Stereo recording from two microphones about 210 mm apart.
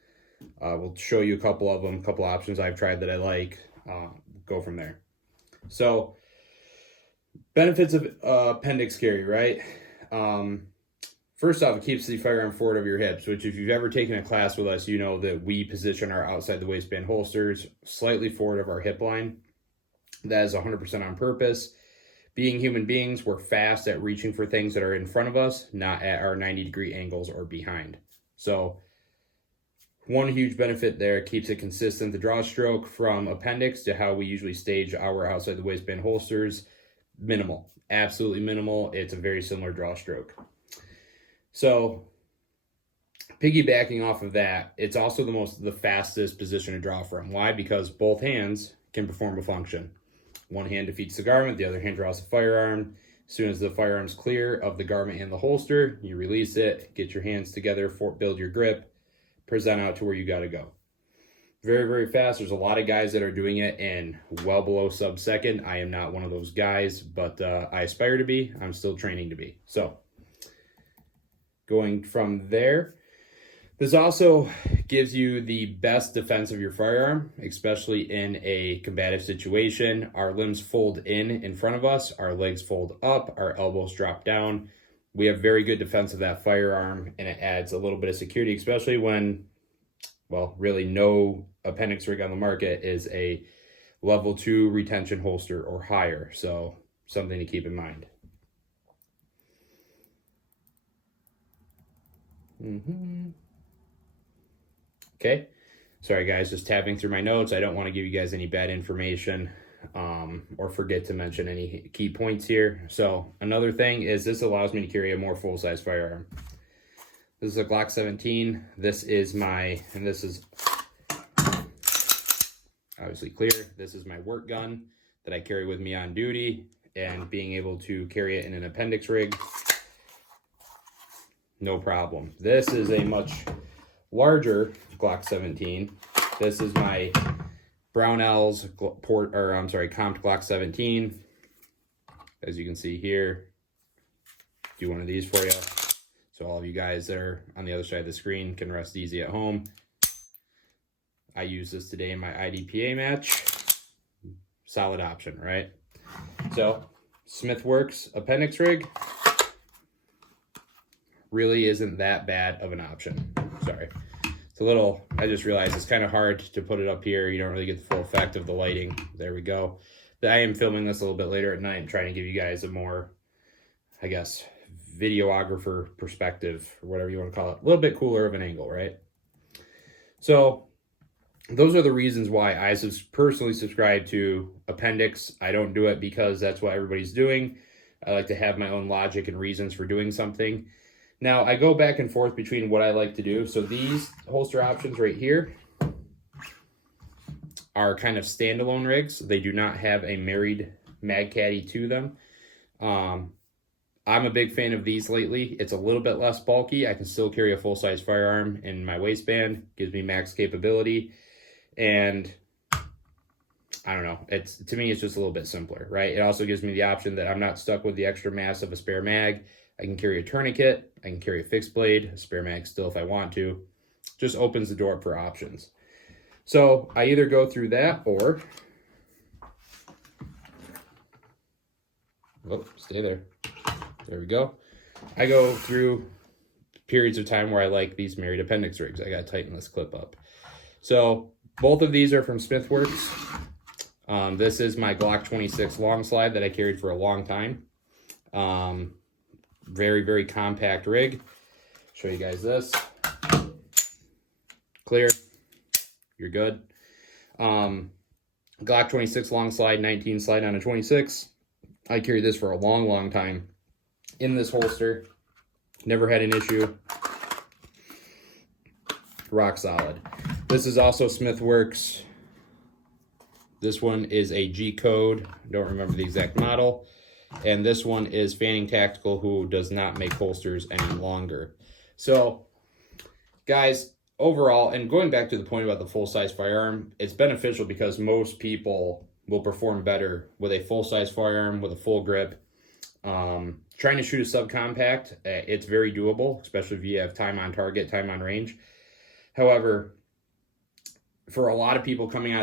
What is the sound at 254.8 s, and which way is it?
Speech, 40° right (ahead or behind).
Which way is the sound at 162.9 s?
40° right (ahead or behind).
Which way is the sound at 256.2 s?
40° right (ahead or behind).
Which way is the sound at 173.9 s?
40° right (ahead or behind).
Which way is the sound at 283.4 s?
35° right (ahead or behind).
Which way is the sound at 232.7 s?
25° right (ahead or behind).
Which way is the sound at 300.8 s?
45° right (ahead or behind).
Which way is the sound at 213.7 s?
45° right (ahead or behind).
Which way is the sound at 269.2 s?
50° right (ahead or behind).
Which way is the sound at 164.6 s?
40° right (ahead or behind).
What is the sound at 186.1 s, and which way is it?
Speech, 45° right (ahead or behind).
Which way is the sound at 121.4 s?
15° right (ahead or behind).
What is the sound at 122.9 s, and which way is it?
Speech, 45° right (ahead or behind).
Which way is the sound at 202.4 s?
40° right (ahead or behind).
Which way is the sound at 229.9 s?
Centre (ahead or behind).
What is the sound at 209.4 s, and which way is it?
Speech, 45° right (ahead or behind).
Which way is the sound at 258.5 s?
40° right (ahead or behind).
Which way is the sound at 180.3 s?
40° right (ahead or behind).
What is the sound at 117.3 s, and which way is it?
Speech, 45° right (ahead or behind).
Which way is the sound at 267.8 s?
50° right (ahead or behind).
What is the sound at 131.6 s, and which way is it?
Speech, 40° right (ahead or behind).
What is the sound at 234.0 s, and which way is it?
Speech, 25° right (ahead or behind).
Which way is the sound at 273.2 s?
35° right (ahead or behind).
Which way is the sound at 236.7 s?
35° right (ahead or behind).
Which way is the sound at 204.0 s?
40° right (ahead or behind).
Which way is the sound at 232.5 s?
25° right (ahead or behind).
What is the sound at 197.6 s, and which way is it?
Speech, 40° right (ahead or behind).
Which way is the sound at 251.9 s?
45° right (ahead or behind).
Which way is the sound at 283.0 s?
45° right (ahead or behind).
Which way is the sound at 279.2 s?
35° right (ahead or behind).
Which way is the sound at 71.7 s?
40° right (ahead or behind).